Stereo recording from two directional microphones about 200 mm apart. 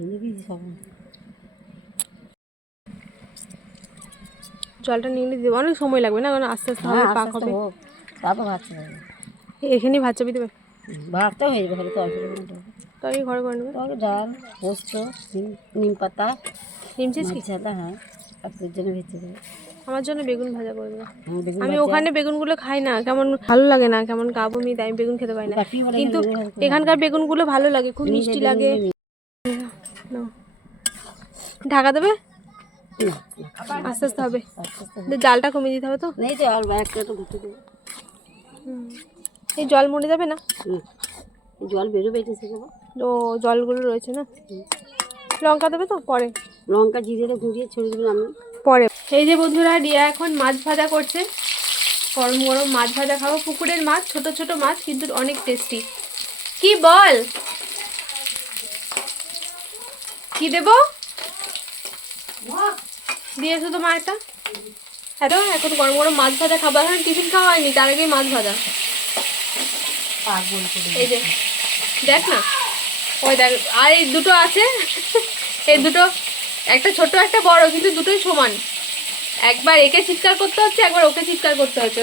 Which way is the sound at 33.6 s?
Centre (ahead or behind).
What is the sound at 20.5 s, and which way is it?
Speech, 5° right (ahead or behind).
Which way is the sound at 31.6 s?
Centre (ahead or behind).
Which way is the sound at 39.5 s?
5° left (ahead or behind).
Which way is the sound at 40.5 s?
20° left (ahead or behind).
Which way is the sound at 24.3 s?
5° right (ahead or behind).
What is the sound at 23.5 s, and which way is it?
Speech, 15° left (ahead or behind).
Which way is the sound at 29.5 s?
5° right (ahead or behind).